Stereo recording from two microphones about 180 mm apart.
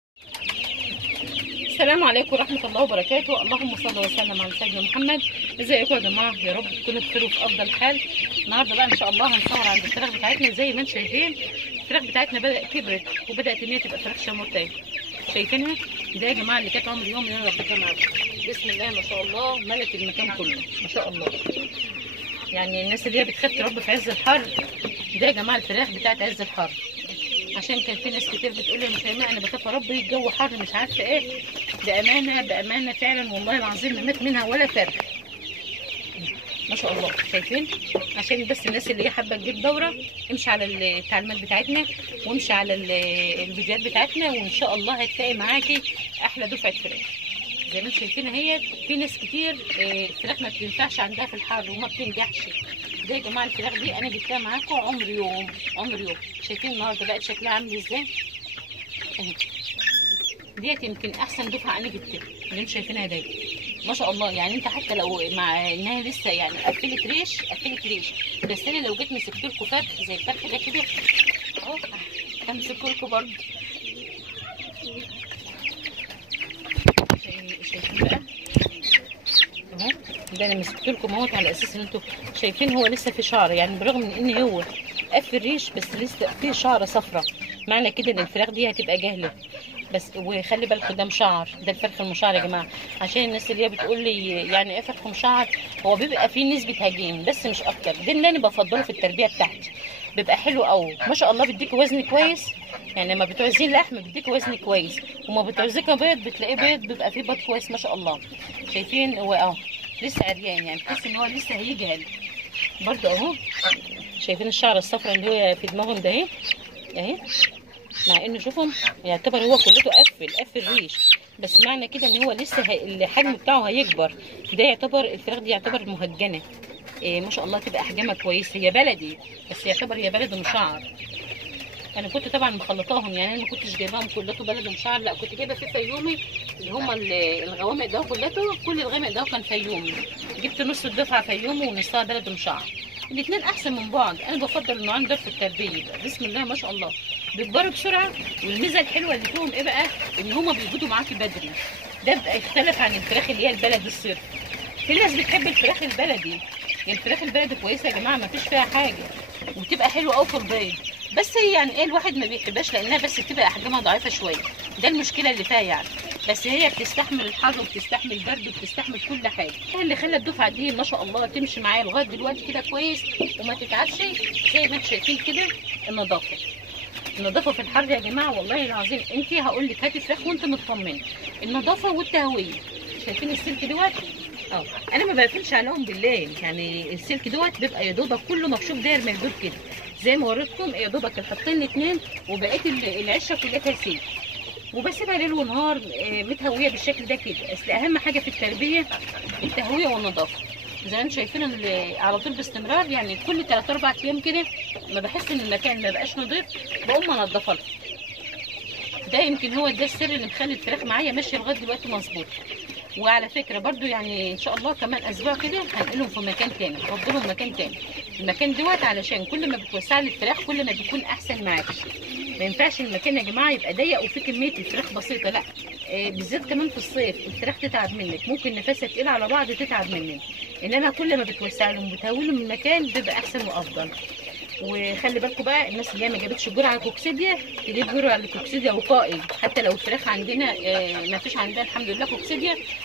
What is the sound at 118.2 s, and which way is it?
Speech, 35° right (ahead or behind).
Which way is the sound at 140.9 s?
35° right (ahead or behind).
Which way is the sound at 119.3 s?
Centre (ahead or behind).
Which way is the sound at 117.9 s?
10° right (ahead or behind).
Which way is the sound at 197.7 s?
45° right (ahead or behind).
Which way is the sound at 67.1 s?
35° right (ahead or behind).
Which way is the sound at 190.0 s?
45° right (ahead or behind).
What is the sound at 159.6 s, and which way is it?
Speech, 30° right (ahead or behind).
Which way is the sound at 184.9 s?
55° right (ahead or behind).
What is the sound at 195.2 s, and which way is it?
Speech, 35° right (ahead or behind).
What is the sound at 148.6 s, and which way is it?
Speech, 40° right (ahead or behind).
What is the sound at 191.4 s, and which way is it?
Speech, 25° right (ahead or behind).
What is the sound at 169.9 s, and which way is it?
Speech, 40° right (ahead or behind).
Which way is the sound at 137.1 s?
25° right (ahead or behind).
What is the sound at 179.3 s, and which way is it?
Speech, 40° right (ahead or behind).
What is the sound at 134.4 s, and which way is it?
Speech, 30° right (ahead or behind).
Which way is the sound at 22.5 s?
45° right (ahead or behind).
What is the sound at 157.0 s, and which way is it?
Speech, 45° right (ahead or behind).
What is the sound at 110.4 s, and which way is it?
Speech, 45° right (ahead or behind).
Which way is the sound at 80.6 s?
30° right (ahead or behind).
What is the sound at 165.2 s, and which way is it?
Speech, 30° right (ahead or behind).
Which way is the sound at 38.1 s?
45° right (ahead or behind).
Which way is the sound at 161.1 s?
30° right (ahead or behind).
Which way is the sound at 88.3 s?
35° right (ahead or behind).